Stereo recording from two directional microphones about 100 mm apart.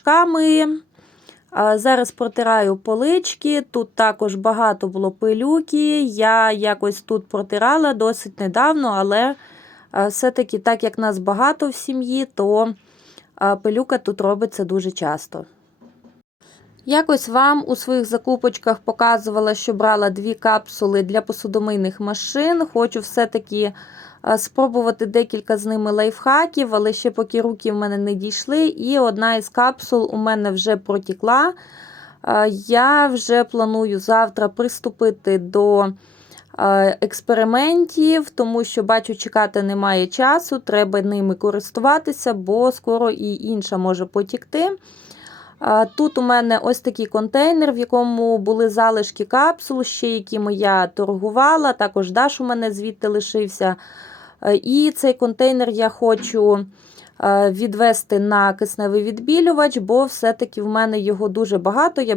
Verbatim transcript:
ніжками. Зараз протираю полички, тут також багато було пилюки, я якось тут протирала досить недавно, але все-таки так як нас багато в сім'ї, то пилюка тут робиться дуже часто. Якось вам у своїх закупочках показувала, що брала дві капсули для посудомийних машин. Хочу все-таки спробувати декілька з ними лайфхаків, але ще поки руки в мене не дійшли. І одна із капсул у мене вже протікла. Я вже планую завтра приступити до експериментів, тому що, бачу, чекати немає часу, треба ними користуватися, бо скоро і інша може потікти. Тут у мене ось такий контейнер, в якому були залишки капсул, ще якими я торгувала, також Даш у мене звідти лишився. І цей контейнер я хочу відвести на кисневий відбілювач, бо все-таки в мене його дуже багато.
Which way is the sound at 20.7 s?
35° left (ahead or behind).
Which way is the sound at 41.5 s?
30° left (ahead or behind).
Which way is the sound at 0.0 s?
30° left (ahead or behind).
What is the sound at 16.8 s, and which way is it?
Speech, 45° left (ahead or behind).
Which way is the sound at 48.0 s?
15° left (ahead or behind).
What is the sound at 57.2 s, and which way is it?
Speech, 35° left (ahead or behind).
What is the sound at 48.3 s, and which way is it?
Speech, 30° left (ahead or behind).